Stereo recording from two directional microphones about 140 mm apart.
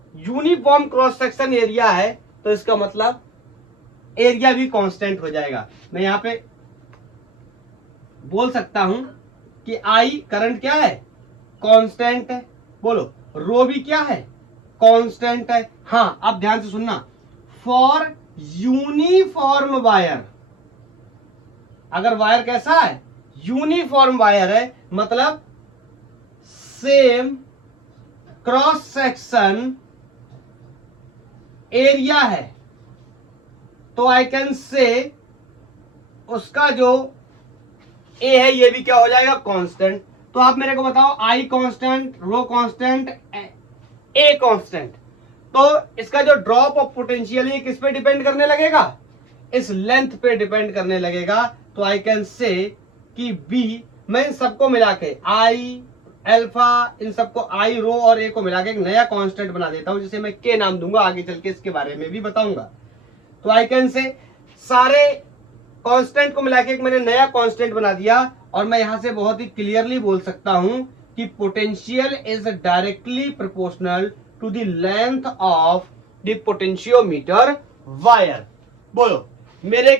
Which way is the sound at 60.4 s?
10° left (ahead or behind).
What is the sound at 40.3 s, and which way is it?
A man's voice, 10° left (ahead or behind).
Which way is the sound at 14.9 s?
5° right (ahead or behind).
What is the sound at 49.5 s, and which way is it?
A man's voice, 5° left (ahead or behind).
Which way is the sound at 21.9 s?
5° right (ahead or behind).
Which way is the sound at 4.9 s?
Centre (ahead or behind).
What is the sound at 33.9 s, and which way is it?
Speech, 5° right (ahead or behind).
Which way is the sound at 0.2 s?
15° left (ahead or behind).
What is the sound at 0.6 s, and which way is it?
Speech, 15° left (ahead or behind).